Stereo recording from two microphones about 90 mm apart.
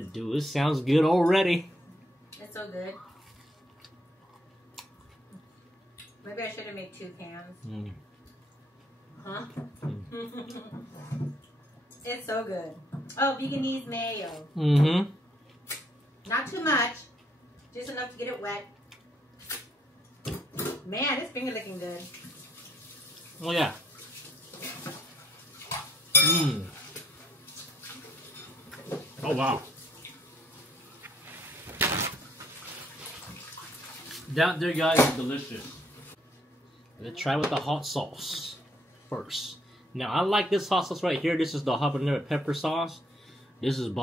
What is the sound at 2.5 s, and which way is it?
A woman's voice, 25° left (ahead or behind).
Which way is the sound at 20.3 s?
25° left (ahead or behind).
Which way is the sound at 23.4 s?
Centre (ahead or behind).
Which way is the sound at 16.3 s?
30° left (ahead or behind).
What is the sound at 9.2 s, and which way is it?
A woman's voice, 30° left (ahead or behind).